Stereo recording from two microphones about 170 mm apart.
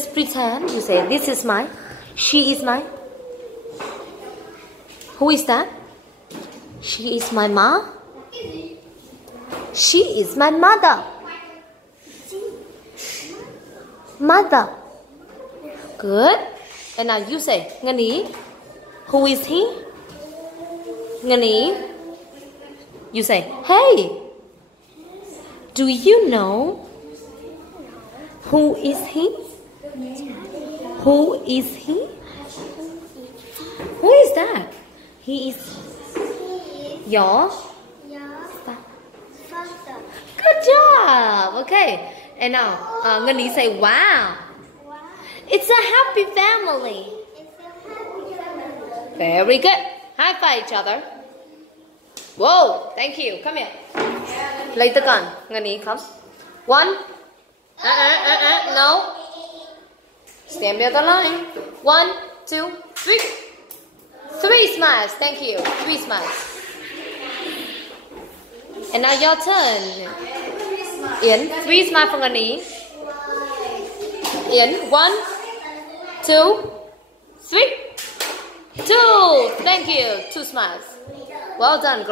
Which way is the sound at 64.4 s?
20° left (ahead or behind).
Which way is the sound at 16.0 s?
25° left (ahead or behind).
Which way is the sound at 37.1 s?
55° left (ahead or behind).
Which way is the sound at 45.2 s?
40° left (ahead or behind).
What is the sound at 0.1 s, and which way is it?
A woman's voice, 25° left (ahead or behind).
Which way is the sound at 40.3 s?
35° left (ahead or behind).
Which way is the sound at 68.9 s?
35° left (ahead or behind).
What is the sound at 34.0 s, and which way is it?
A woman's voice, 45° left (ahead or behind).